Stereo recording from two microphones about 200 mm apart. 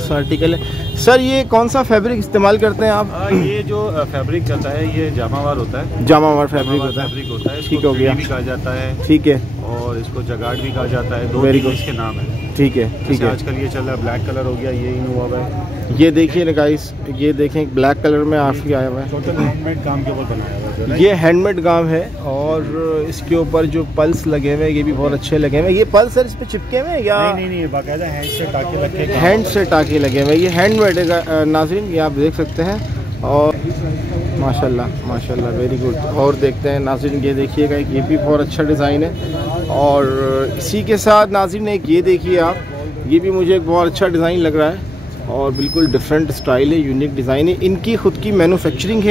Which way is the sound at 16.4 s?
5° right (ahead or behind).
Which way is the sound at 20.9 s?
Centre (ahead or behind).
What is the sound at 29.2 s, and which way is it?
Speech, 5° right (ahead or behind).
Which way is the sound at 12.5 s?
10° right (ahead or behind).